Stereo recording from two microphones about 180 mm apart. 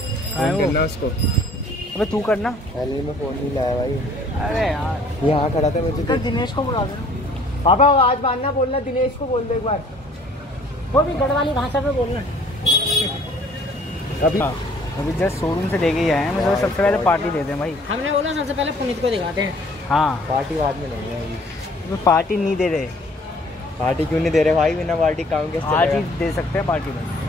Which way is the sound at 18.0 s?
90° right.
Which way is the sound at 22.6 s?
Centre (ahead or behind).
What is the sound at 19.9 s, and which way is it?
Speech, centre (ahead or behind).